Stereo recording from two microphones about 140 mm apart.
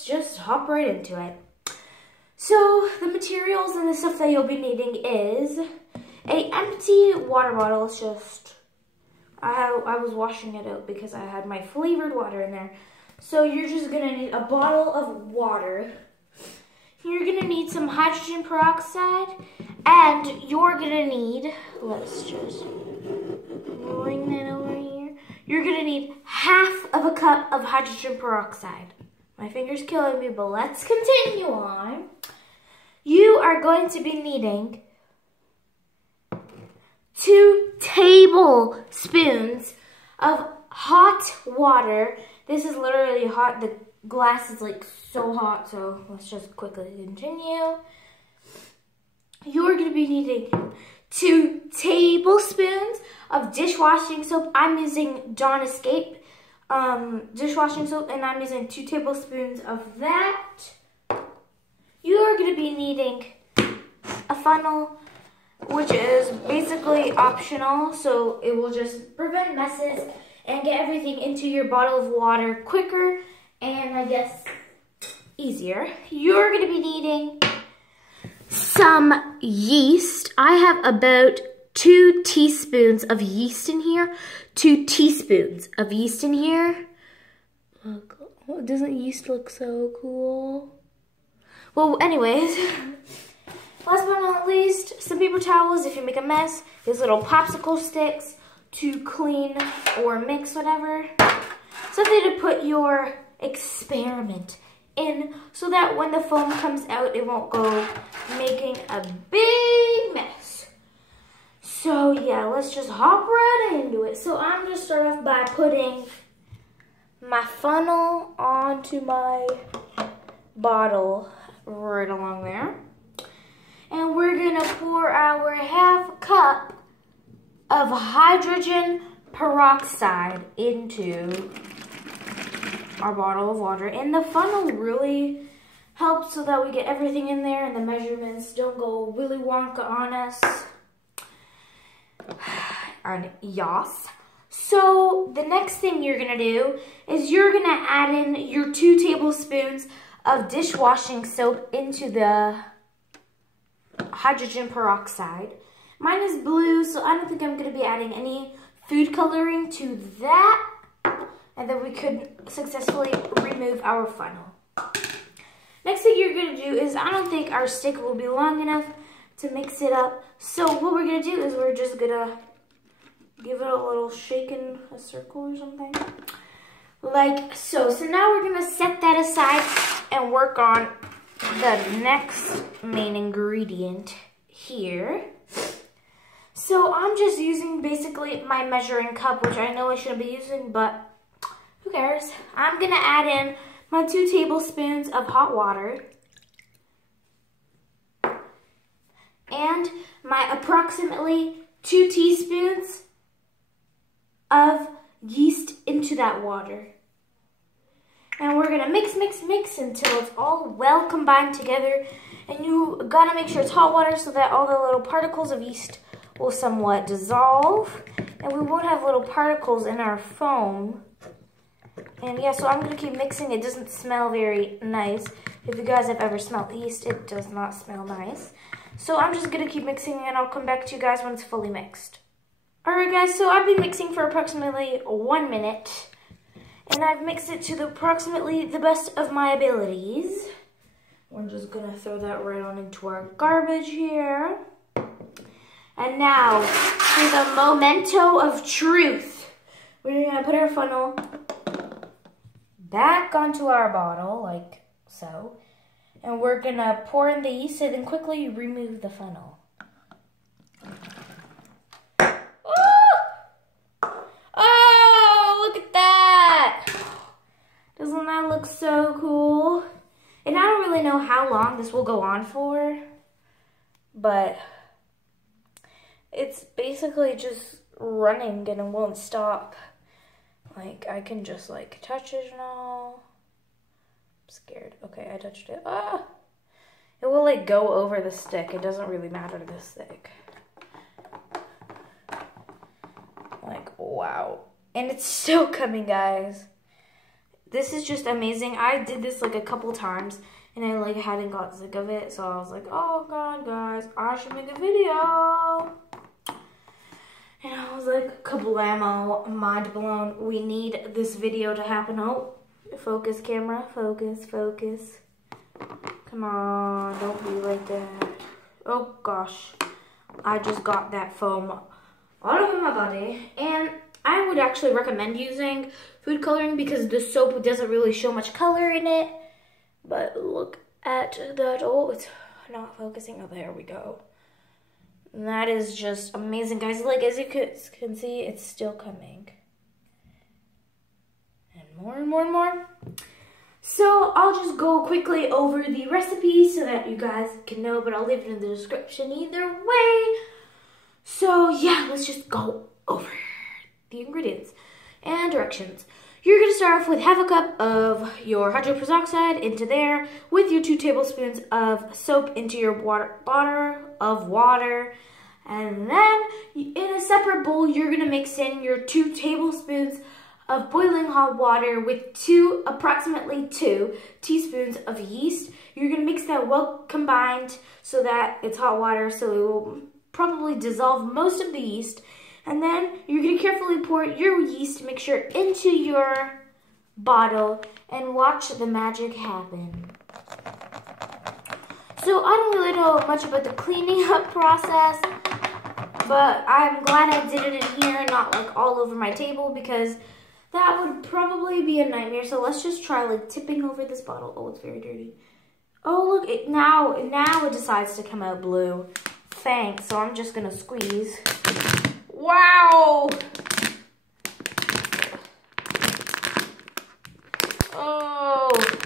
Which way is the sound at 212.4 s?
10° left (ahead or behind).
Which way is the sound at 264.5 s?
35° right (ahead or behind).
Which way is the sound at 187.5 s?
20° left (ahead or behind).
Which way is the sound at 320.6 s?
5° left (ahead or behind).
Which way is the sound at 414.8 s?
5° right (ahead or behind).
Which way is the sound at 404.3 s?
15° right (ahead or behind).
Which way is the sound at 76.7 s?
Centre (ahead or behind).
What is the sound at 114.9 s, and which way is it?
A woman's voice, 40° right (ahead or behind).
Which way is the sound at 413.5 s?
5° right (ahead or behind).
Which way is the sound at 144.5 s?
25° left (ahead or behind).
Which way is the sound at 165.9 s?
15° left (ahead or behind).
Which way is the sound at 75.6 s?
10° left (ahead or behind).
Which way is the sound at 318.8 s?
10° left (ahead or behind).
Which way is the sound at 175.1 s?
20° right (ahead or behind).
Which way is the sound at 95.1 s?
5° right (ahead or behind).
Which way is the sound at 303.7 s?
20° left (ahead or behind).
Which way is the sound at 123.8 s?
5° right (ahead or behind).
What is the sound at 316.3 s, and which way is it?
A woman's voice, 5° left (ahead or behind).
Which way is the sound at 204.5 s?
15° right (ahead or behind).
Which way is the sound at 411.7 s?
5° right (ahead or behind).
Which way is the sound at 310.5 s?
10° right (ahead or behind).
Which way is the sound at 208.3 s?
5° right (ahead or behind).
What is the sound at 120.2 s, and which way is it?
Speech, 5° right (ahead or behind).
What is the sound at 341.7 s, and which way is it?
Speech, centre (ahead or behind).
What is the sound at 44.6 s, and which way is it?
Speech, 35° left (ahead or behind).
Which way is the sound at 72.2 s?
5° left (ahead or behind).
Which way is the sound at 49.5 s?
Centre (ahead or behind).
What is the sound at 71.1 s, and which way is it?
A woman's voice, 15° right (ahead or behind).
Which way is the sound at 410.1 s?
5° right (ahead or behind).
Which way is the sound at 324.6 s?
5° right (ahead or behind).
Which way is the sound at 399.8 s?
20° left (ahead or behind).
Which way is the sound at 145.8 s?
Centre (ahead or behind).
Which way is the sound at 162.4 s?
5° left (ahead or behind).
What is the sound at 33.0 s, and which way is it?
A woman's voice, centre (ahead or behind).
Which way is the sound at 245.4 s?
Centre (ahead or behind).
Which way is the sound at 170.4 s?
5° right (ahead or behind).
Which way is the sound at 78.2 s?
5° right (ahead or behind).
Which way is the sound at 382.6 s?
5° right (ahead or behind).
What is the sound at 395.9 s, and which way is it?
Computer keyboard, 10° left (ahead or behind).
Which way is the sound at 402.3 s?
10° right (ahead or behind).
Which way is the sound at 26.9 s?
20° right (ahead or behind).